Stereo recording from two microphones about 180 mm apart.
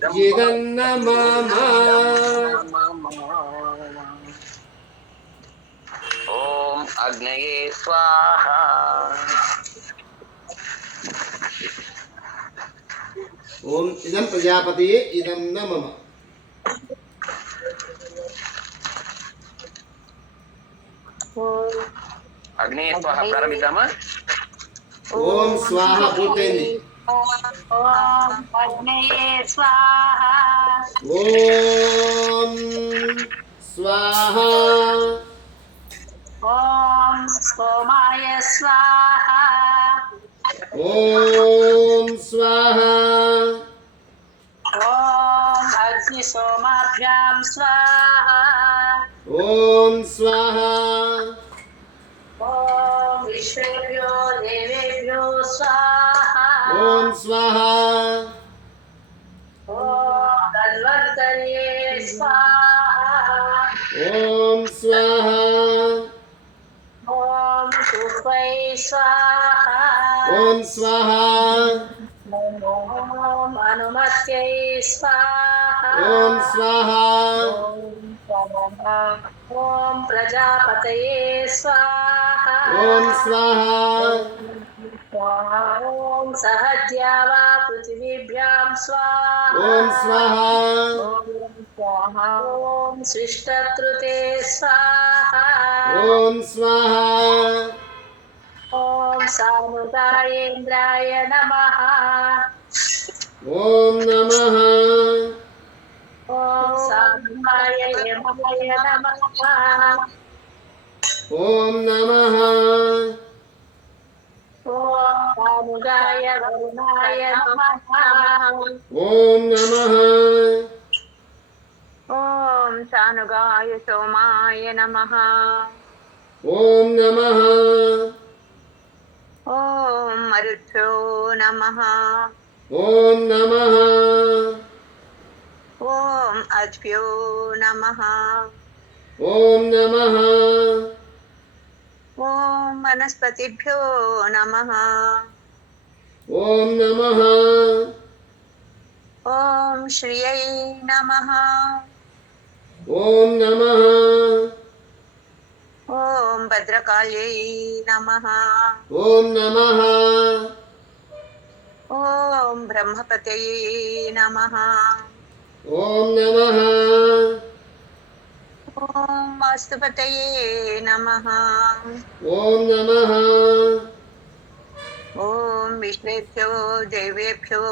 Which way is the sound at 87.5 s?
40° right (ahead or behind).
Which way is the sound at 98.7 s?
40° right (ahead or behind).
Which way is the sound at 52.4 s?
40° right (ahead or behind).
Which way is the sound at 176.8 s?
40° right (ahead or behind).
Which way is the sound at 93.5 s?
50° right (ahead or behind).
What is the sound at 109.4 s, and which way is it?
Music, 55° right (ahead or behind).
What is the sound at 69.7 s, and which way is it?
Music, 60° right (ahead or behind).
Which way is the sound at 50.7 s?
20° right (ahead or behind).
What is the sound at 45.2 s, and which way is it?
Female singing, 55° right (ahead or behind).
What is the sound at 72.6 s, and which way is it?
Mantra, 45° right (ahead or behind).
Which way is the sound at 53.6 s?
55° right (ahead or behind).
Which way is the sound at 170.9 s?
40° right (ahead or behind).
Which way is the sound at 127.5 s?
25° right (ahead or behind).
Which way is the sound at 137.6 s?
40° right (ahead or behind).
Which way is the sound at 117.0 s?
55° right (ahead or behind).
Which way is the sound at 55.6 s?
40° right (ahead or behind).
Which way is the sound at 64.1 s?
35° left (ahead or behind).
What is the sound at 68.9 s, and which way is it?
Mantra, 45° right (ahead or behind).